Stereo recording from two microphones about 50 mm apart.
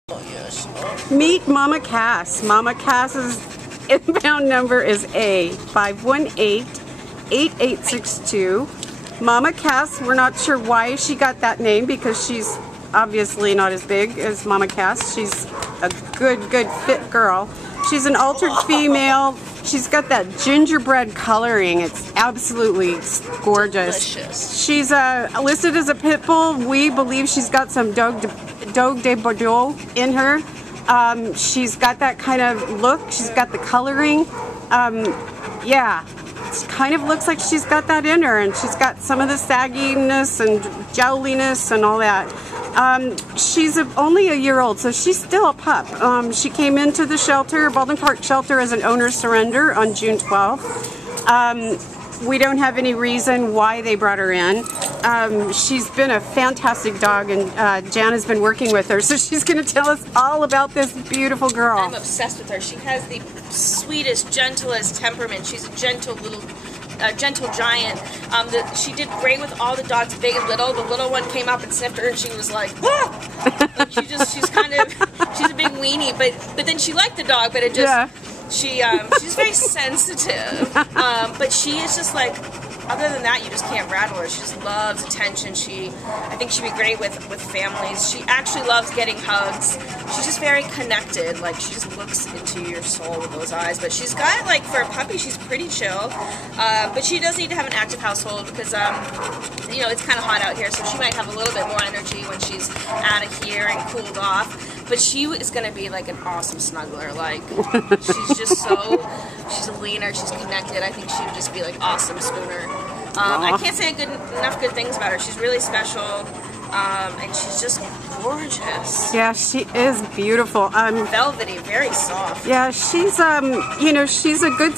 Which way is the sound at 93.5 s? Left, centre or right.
Centre.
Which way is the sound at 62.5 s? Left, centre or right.
Centre.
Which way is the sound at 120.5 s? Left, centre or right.
Centre.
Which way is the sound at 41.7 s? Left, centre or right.
Centre.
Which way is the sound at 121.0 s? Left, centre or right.
Centre.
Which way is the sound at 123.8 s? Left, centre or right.
Centre.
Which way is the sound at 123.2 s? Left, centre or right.
Centre.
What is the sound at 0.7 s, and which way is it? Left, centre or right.
Speech, centre.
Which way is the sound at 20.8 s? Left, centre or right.
Centre.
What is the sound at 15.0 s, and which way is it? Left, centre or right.
Speech, centre.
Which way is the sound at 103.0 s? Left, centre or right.
Centre.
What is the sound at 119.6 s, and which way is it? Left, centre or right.
Speech, right.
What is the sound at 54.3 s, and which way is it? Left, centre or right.
Speech, centre.